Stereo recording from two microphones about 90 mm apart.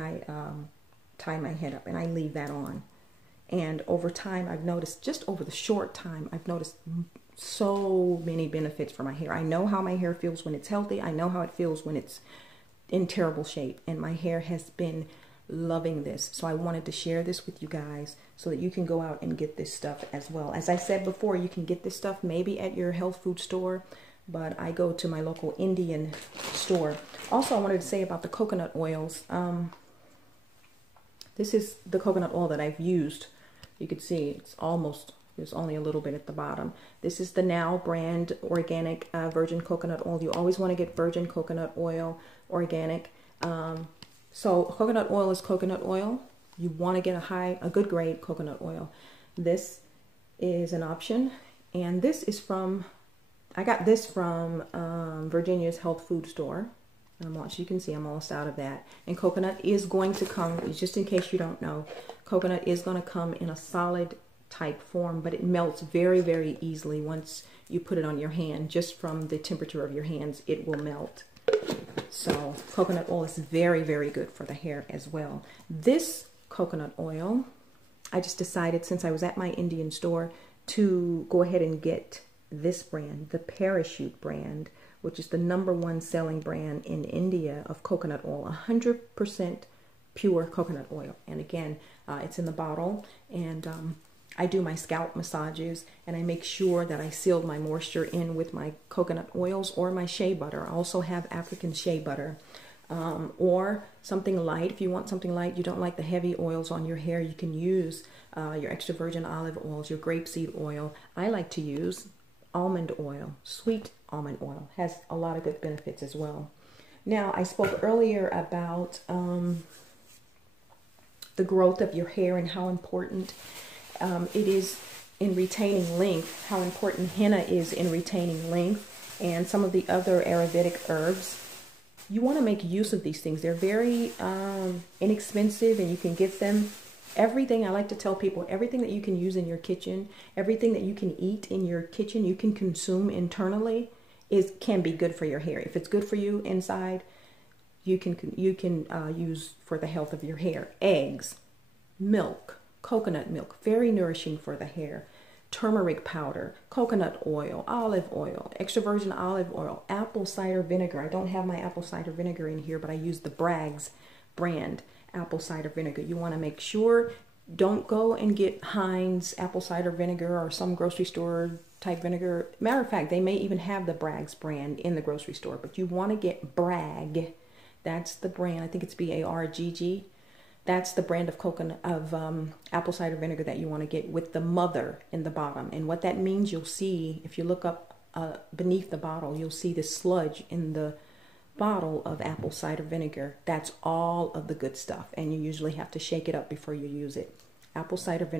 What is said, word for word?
I um, tie my head up, and I leave that on. And over time, I've noticed, just over the short time, I've noticed so many benefits for my hair. I know how my hair feels when it's healthy. I know how it feels when it's in terrible shape. And my hair has been loving this. So I wanted to share this with you guys so that you can go out and get this stuff as well. As I said before, you can get this stuff maybe at your health food store, but I go to my local Indian store. Also, I wanted to say about the coconut oils. Um, this is the coconut oil that I've used. You can see it's almost, there's only a little bit at the bottom. This is the Now brand organic uh, virgin coconut oil. You always want to get virgin coconut oil, organic. Um, so coconut oil is coconut oil. You want to get a high, a good grade coconut oil. This is an option, and this is from, I got this from um, Virginia's health food store. And as you can see, I'm almost out of that. And coconut is going to come, just in case you don't know, coconut is going to come in a solid type form, but it melts very, very easily once you put it on your hand. Just from the temperature of your hands, it will melt. So coconut oil is very, very good for the hair as well. This coconut oil, I just decided, since I was at my Indian store, to go ahead and get this brand, the Parachute brand, which is the number one selling brand in India of coconut oil, one hundred percent pure coconut oil. And again, uh, it's in the bottle, and um, I do my scalp massages, and I make sure that I seal my moisture in with my coconut oils or my shea butter. I also have African shea butter, um, or something light. If you want something light, you don't like the heavy oils on your hair, you can use uh, your extra virgin olive oils, your grapeseed oil. I like to use almond oil, sweet almond oil. Has a lot of good benefits as well. Now, I spoke earlier about um, the growth of your hair and how important um, it is in retaining length, how important henna is in retaining length, and some of the other Ayurvedic herbs. You want to make use of these things. They're very um, inexpensive, and you can get them. Everything, I like to tell people, everything that you can use in your kitchen, everything that you can eat in your kitchen, you can consume internally, is can be good for your hair. If it's good for you inside, you can you can uh, use for the health of your hair. Eggs, milk, coconut milk, very nourishing for the hair. Turmeric powder, coconut oil, olive oil, extra virgin olive oil, apple cider vinegar. I don't have my apple cider vinegar in here, but I use the Bragg's brand apple cider vinegar. You want to make sure, don't go and get Heinz apple cider vinegar or some grocery store type vinegar. Matter of fact, they may even have the Bragg's brand in the grocery store, but you want to get Bragg. That's the brand. I think it's B A R G G. That's the brand of coconut of um, apple cider vinegar that you want to get, with the mother in the bottom. And what that means, you'll see if you look up uh, beneath the bottle, you'll see the sludge in the bottle of apple cider vinegar. That's all of the good stuff, and you usually have to shake it up before you use it. Apple cider vinegar.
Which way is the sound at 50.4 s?
5° right (ahead or behind).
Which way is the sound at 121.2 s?
10° right (ahead or behind).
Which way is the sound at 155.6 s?
Centre (ahead or behind).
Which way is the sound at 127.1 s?
Centre (ahead or behind).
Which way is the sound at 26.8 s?
5° right (ahead or behind).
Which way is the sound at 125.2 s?
5° right (ahead or behind).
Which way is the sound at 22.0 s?
5° right (ahead or behind).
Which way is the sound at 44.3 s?
Centre (ahead or behind).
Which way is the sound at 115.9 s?
20° right (ahead or behind).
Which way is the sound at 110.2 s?
Centre (ahead or behind).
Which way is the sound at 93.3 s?
Centre (ahead or behind).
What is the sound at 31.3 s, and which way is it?
Speech, centre (ahead or behind).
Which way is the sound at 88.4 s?
10° right (ahead or behind).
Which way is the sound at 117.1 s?
10° right (ahead or behind).